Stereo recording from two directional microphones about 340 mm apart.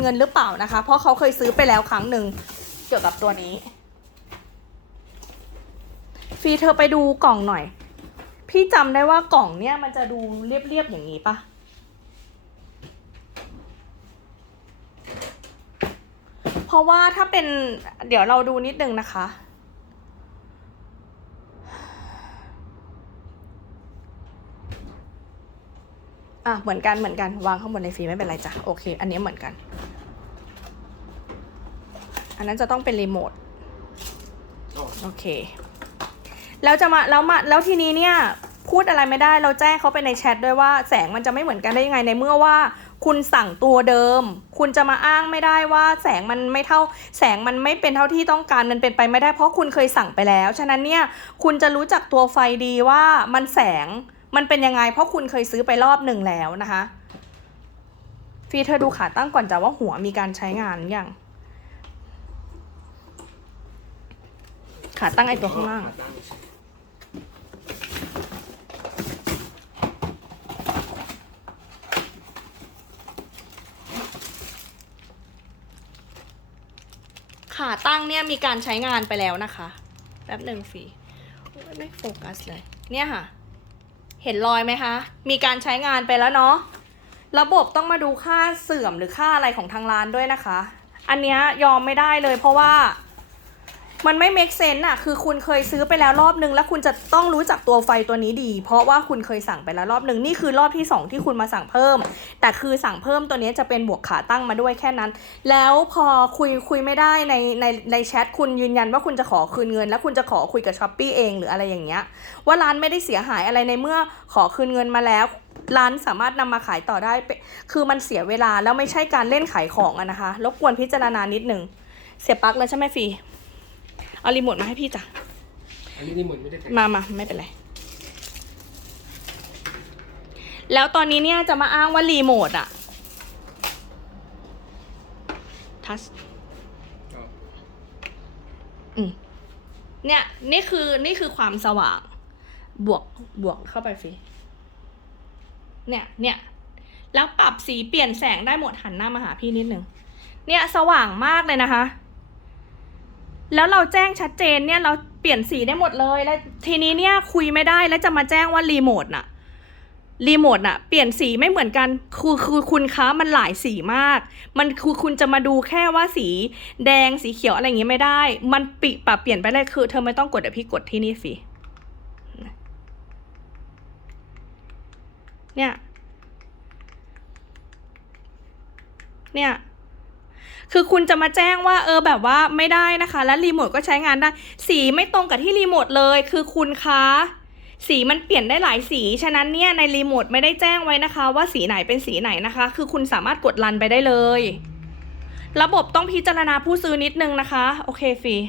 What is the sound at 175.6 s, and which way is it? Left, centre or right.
A woman's voice, centre.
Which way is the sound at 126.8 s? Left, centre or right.
Centre.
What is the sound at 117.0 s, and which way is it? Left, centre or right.
A woman's voice, centre.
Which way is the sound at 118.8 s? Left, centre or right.
Centre.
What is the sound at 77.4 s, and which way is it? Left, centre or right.
A woman's voice, centre.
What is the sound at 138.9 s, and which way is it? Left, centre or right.
Speech, centre.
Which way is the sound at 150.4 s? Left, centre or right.
Centre.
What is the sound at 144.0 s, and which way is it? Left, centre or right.
Speech, left.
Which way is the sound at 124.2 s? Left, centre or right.
Centre.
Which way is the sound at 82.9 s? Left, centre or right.
Centre.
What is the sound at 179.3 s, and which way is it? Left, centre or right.
A woman's voice, centre.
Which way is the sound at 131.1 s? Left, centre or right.
Centre.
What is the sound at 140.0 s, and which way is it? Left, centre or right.
A woman's voice, left.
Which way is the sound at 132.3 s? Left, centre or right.
Centre.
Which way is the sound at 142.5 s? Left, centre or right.
Centre.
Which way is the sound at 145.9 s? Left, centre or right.
Centre.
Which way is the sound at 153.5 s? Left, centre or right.
Centre.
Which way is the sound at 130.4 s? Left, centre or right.
Centre.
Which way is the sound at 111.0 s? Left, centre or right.
Centre.